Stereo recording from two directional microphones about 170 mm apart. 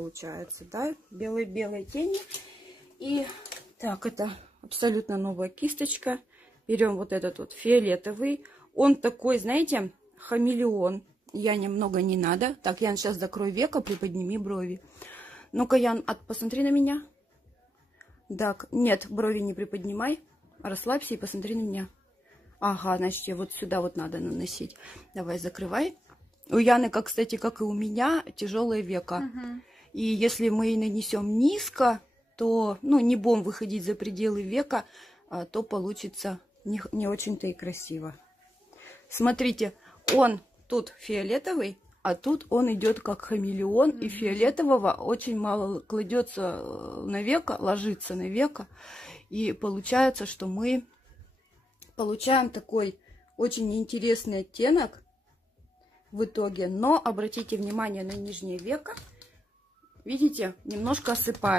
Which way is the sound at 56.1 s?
30° left (ahead or behind).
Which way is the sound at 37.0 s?
15° left (ahead or behind).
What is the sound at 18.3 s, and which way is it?
Speech, 15° left (ahead or behind).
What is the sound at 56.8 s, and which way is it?
Speech, 10° left (ahead or behind).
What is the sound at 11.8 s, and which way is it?
Speech, 55° right (ahead or behind).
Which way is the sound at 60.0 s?
10° right (ahead or behind).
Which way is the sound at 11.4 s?
30° right (ahead or behind).